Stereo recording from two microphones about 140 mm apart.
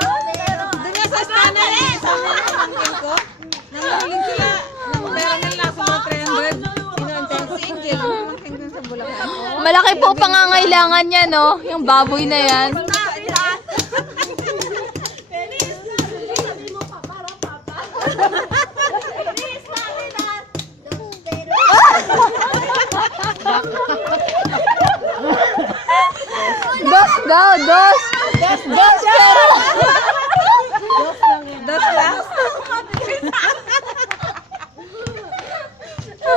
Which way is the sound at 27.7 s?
25° right (ahead or behind).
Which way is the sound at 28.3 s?
45° right (ahead or behind).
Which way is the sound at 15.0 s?
60° right (ahead or behind).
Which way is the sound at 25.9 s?
Centre (ahead or behind).